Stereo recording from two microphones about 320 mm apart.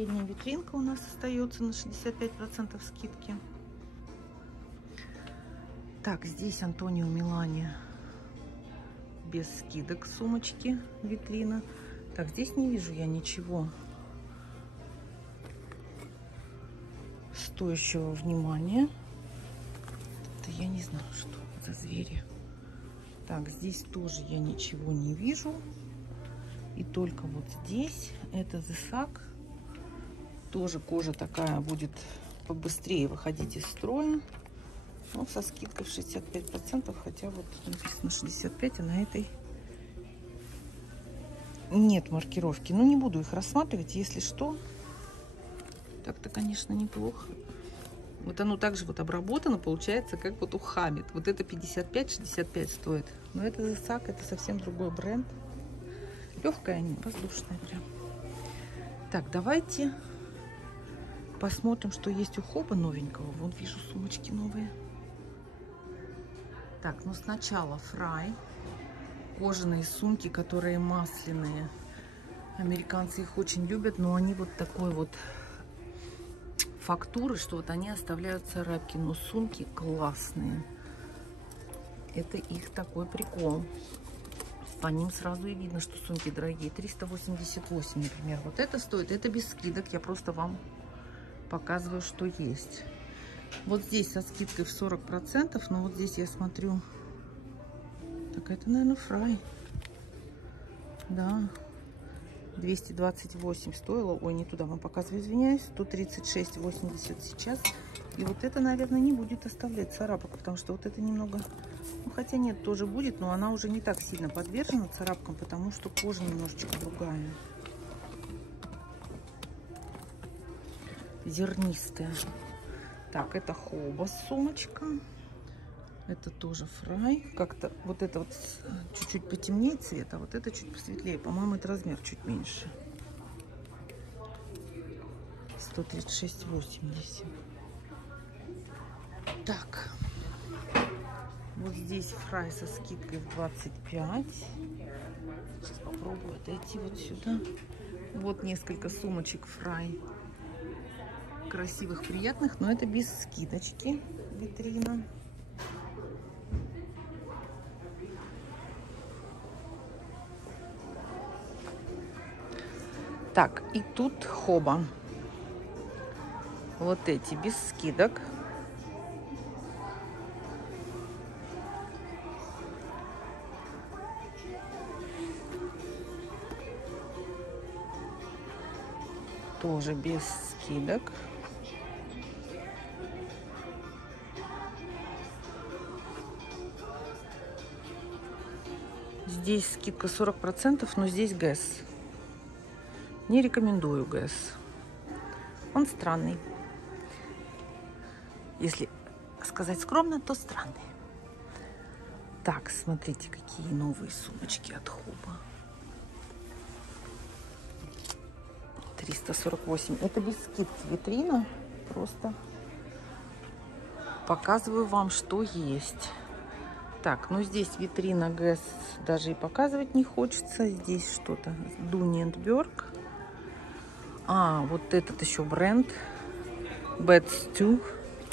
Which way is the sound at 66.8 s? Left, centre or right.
Centre.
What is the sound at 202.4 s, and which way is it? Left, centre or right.
Speech, centre.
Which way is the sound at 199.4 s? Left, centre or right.
Centre.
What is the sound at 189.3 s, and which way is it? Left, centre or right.
Speech, centre.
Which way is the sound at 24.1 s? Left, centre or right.
Centre.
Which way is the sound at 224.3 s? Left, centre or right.
Centre.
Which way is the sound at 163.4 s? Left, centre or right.
Centre.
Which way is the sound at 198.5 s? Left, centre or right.
Centre.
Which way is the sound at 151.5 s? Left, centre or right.
Centre.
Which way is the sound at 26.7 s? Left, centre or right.
Centre.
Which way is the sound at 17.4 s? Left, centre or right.
Centre.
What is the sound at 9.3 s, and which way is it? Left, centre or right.
Speech, centre.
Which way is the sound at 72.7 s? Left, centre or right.
Centre.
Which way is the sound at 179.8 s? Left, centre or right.
Centre.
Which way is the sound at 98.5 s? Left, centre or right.
Centre.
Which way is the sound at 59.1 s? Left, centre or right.
Centre.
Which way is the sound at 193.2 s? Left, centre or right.
Centre.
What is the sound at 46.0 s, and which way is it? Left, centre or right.
Speech, centre.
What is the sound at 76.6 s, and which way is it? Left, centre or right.
Speech, centre.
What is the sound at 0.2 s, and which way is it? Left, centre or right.
Speech, centre.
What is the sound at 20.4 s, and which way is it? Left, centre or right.
Speech, centre.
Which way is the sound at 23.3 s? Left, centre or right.
Centre.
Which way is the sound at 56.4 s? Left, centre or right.
Centre.